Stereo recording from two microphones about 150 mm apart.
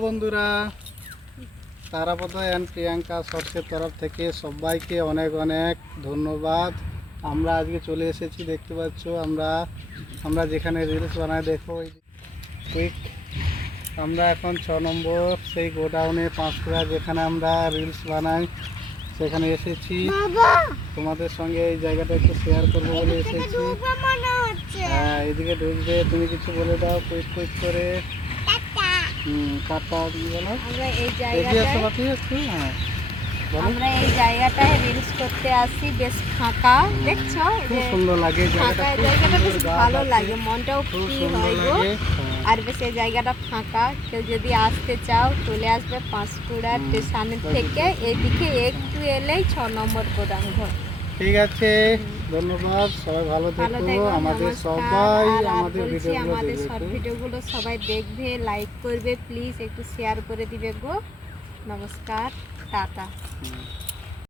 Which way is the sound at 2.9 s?
Centre (ahead or behind).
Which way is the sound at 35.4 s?
10° right (ahead or behind).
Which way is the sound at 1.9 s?
25° right (ahead or behind).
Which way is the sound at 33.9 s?
45° left (ahead or behind).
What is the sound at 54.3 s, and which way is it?
Speech, 5° right (ahead or behind).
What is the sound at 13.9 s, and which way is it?
Speech, 50° left (ahead or behind).